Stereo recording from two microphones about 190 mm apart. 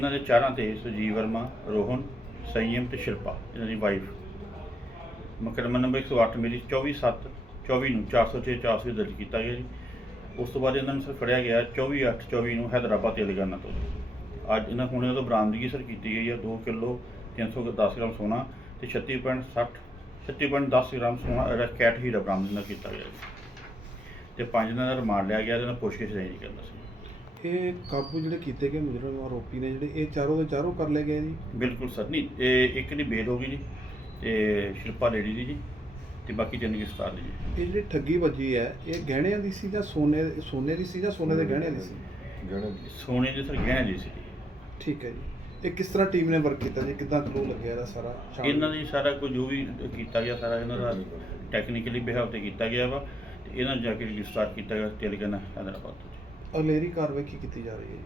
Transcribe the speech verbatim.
ਇਹਨਾਂ ਦੇ ਚਾਰਾਂ ਤੇ ਸੁਜੀਵ ਵਰਮਾ, ਰੋਹਨ, ਸੰਯਮ ਤੇ ਸ਼ਿਲਪਾ ਇਹਨਾਂ ਦੀ ਵਾਈਫ। ਮੁਕੱਦਮਾ ਨੰਬਰ ਇੱਕ ਸੌ ਅੱਠ ਮੇਰੀ ਚੌਵੀ ਸੱਤ ਚੌਵੀ ਨੂੰ ਚਾਰ ਸੌ ਛੇ ਚਾਰ ਸੌ ਦਰਜ ਕੀਤਾ ਗਿਆ ਜੀ। ਉਸ ਤੋਂ ਬਾਅਦ ਇਹਨਾਂ ਨੂੰ ਸਰ ਫੜਿਆ ਗਿਆ ਚੌਵੀ ਅੱਠ ਚੌਵੀ ਨੂੰ ਹੈਦਰਾਬਾਦ ਤੇਲੰਗਾਨਾ ਤੋਂ। ਅੱਜ ਇਹਨਾਂ ਹੁਣ ਇਹਨਾਂ ਤੋਂ ਬਰਾਮਦਗੀ ਸਰ ਕੀਤੀ ਗਈ ਹੈ ਦੋ ਕਿਲੋ ਤਿੰਨ ਸੌ ਦਸ ਗ੍ਰਾਮ ਸੋਨਾ ਤੇ ਛੱਤੀ ਪੁਆਇੰਟ ਸੱਠ ਛੱਤੀ ਪੁਆਇੰਟ ਦਸ ਗ੍ਰਾਮ ਸੋਨਾ ਕੈਟ ਹੀਰਾ ਬਰਾਮਦ ਕੀਤਾ ਗਿਆ ਜੀ ਤੇ ਪੰਜ ਦਿਨਾਂ ਦਾ ਰਿਮਾਂਡ ਲਿਆ ਗਿਆ। ਇਹਨਾਂ ਪੁੱਛਗਿੱਛ ਜਾਰੀ ਕਰਦਾ ਸੀ। ਇਹ ਕਾਬੂ ਜਿਹੜੇ ਕੀਤੇ ਗਏ ਮੁਜਰਮ ਆਰੋਪੀ ਨੇ ਜਿਹੜੇ ਇਹ ਚਾਰੋਂ ਦੇ ਚਾਰੋਂ ਕਰ ਲਏ ਗਏ ਜੀ? ਬਿਲਕੁਲ ਸਰ। ਨਹੀਂ, ਇਹ ਇੱਕ ਦੀ ਬੇਲ ਹੋ ਗਈ ਜੀ ਤੇ ਸ਼ਿਲਪਾ ਲੇਡੀ ਦੀ ਜੀ ਤੇ ਬਾਕੀ ਤਿੰਨ ਗ੍ਰਿਫਤਾਰ ਨੇ ਜੀ। ਇਹ ਜਿਹੜੀ ਠੱਗੀ ਵੱਜੀ ਹੈ ਇਹ ਗਹਿਣਿਆਂ ਦੀ ਸੀ ਜਾਂ ਸੋਨੇ ਸੋਨੇ ਦੀ ਸੀ ਜਾਂ ਸੋਨੇ ਦੇ ਗਹਿਣਿਆਂ ਦੀ ਸੀ? ਗਹਿਣੇ ਸੋਨੇ ਦੇ ਸਰ ਗਹਿਣੇ ਦੀ ਸੀ। ਠੀਕ ਹੈ ਜੀ। ਇਹ ਕਿਸ ਤਰ੍ਹਾਂ ਟੀਮ ਨੇ ਵਰਕ ਕੀਤਾ ਜੀ? ਕਿੱਦਾਂ ਕਲੂ ਲੱਗਿਆ ਇਹਦਾ ਸਾਰਾ? ਇਹਨਾਂ ਦੀ ਸਾਰਾ ਕੁਝ ਜੋ ਵੀ ਕੀਤਾ ਗਿਆ ਸਾਰਾ ਇਹਨਾਂ ਦਾ ਟੈਕਨੀਕਲੀ ਬਿਹੇਵ ਤੇ ਕੀਤਾ ਗਿਆ ਵਾ ਤੇ ਇਹਨਾਂ ਜਾ ਕੇ ਗ੍ਰਿਫਤਾਰ ਕੀਤਾ ਗਿਆ ਤੇਲੰਗਾਨਾ ਹੈਦਰਾਬਾਦ ਤੋਂ। ਅਗਲੇਰੀ ਕਾਰਵਾਈ ਕੀ ਕੀਤੀ ਜਾ ਰਹੀ ਹੈ?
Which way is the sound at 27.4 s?
35° right (ahead or behind).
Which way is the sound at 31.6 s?
5° left (ahead or behind).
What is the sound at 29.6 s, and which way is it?
Speech, 40° right (ahead or behind).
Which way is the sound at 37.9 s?
40° right (ahead or behind).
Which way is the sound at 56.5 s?
40° right (ahead or behind).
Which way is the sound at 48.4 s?
5° left (ahead or behind).